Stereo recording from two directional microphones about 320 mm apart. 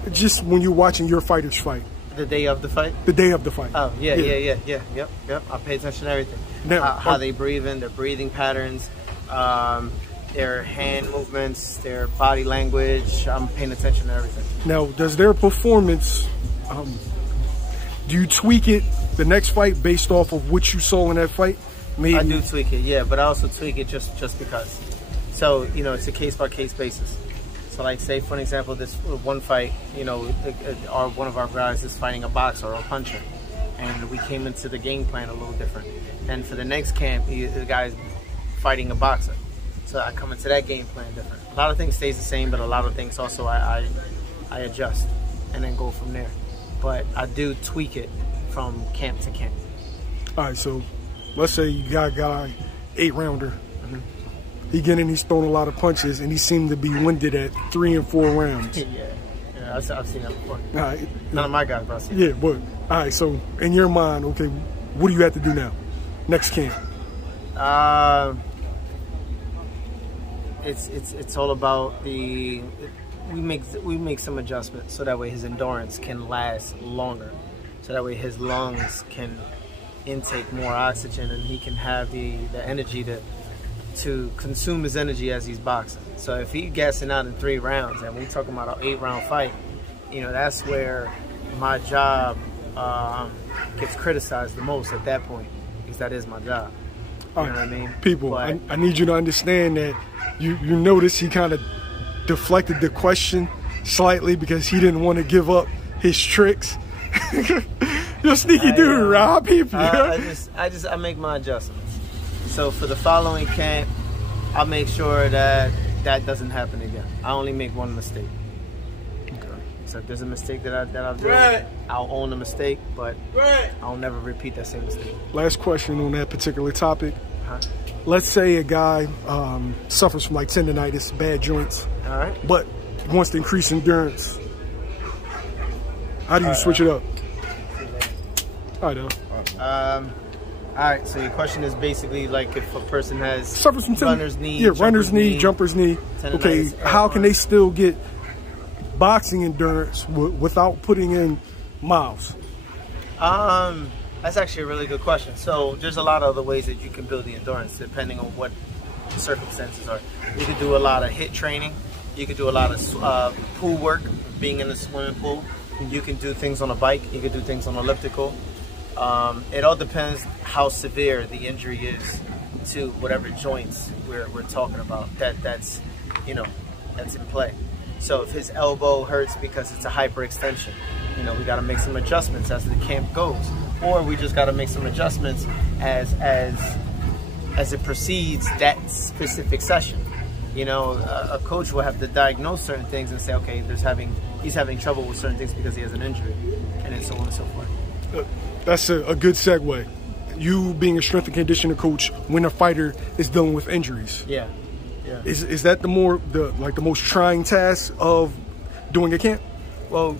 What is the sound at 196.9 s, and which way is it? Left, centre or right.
Speech, centre.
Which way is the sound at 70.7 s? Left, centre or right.
Centre.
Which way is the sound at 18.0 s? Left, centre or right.
Centre.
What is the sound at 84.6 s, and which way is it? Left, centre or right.
Speech, centre.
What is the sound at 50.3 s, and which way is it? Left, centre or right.
Speech, centre.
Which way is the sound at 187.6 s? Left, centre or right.
Centre.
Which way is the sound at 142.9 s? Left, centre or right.
Centre.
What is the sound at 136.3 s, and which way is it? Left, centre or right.
A man's voice, centre.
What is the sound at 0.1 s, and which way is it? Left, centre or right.
Speech, centre.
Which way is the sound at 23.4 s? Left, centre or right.
Centre.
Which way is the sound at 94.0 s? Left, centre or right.
Centre.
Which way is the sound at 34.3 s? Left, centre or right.
Centre.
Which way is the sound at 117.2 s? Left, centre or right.
Centre.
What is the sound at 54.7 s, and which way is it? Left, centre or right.
Speech, centre.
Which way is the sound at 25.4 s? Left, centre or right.
Centre.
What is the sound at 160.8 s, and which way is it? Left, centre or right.
Speech, centre.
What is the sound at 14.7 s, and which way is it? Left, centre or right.
Speech, centre.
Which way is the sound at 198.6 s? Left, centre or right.
Centre.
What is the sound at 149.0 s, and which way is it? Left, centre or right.
A man's voice, centre.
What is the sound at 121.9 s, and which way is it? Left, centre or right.
A man's voice, centre.